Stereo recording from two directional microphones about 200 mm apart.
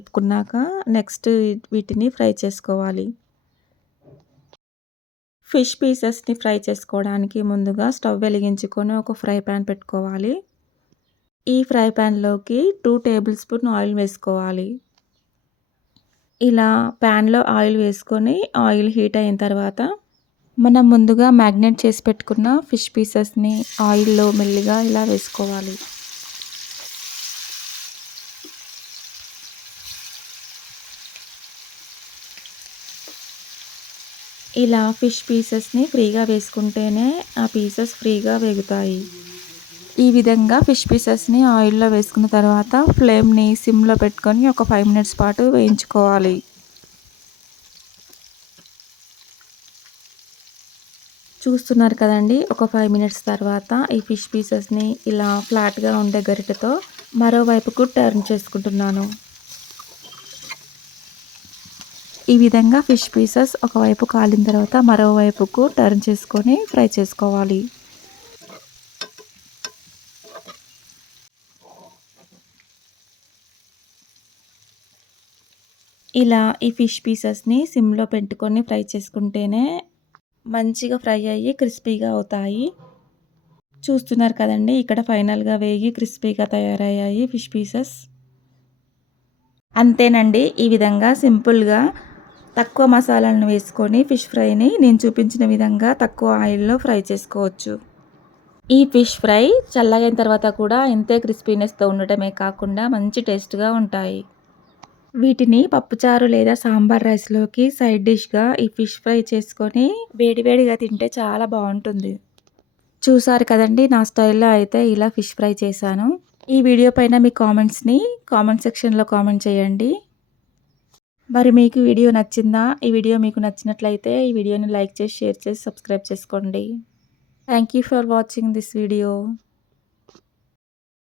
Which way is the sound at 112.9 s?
40° left (ahead or behind).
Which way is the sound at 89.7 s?
30° left (ahead or behind).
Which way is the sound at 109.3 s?
40° left (ahead or behind).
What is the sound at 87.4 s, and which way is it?
A woman's voice, 30° left (ahead or behind).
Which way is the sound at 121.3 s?
40° left (ahead or behind).